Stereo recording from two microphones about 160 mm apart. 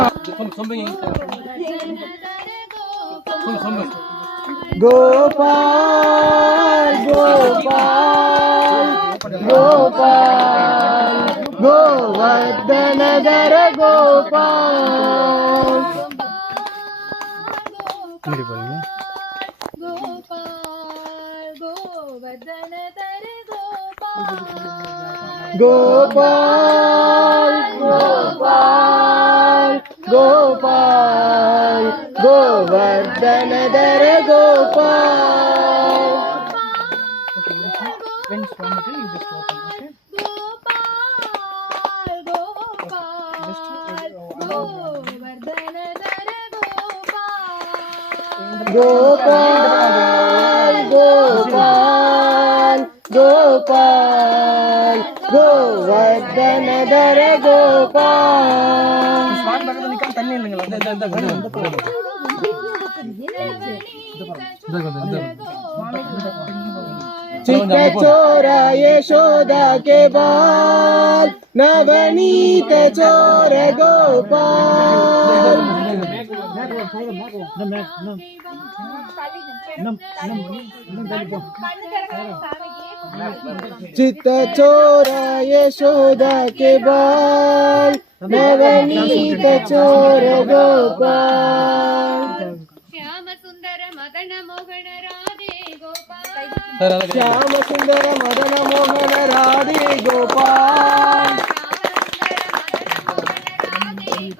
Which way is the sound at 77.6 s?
50° right (ahead or behind).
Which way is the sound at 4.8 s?
20° right (ahead or behind).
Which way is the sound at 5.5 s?
35° right (ahead or behind).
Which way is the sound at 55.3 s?
50° right (ahead or behind).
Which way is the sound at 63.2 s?
50° right (ahead or behind).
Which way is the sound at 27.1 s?
25° right (ahead or behind).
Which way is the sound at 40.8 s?
35° right (ahead or behind).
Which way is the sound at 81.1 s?
25° right (ahead or behind).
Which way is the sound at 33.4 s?
40° right (ahead or behind).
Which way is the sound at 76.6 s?
45° right (ahead or behind).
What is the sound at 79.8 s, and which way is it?
Child singing, 45° right (ahead or behind).